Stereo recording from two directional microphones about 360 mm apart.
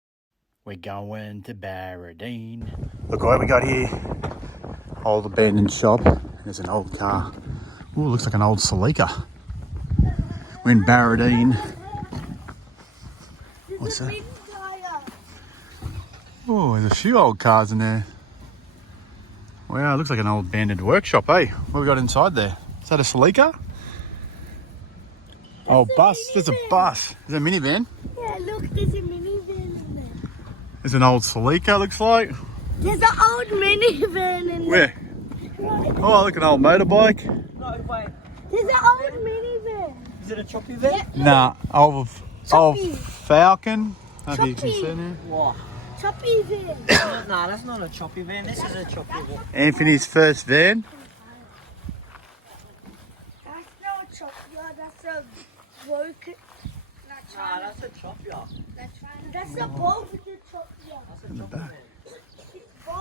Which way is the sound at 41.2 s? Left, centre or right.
Centre.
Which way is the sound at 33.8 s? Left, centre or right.
Centre.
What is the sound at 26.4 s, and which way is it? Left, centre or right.
Speech, centre.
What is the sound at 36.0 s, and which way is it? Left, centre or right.
Speech, centre.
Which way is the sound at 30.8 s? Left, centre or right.
Centre.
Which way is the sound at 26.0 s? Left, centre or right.
Right.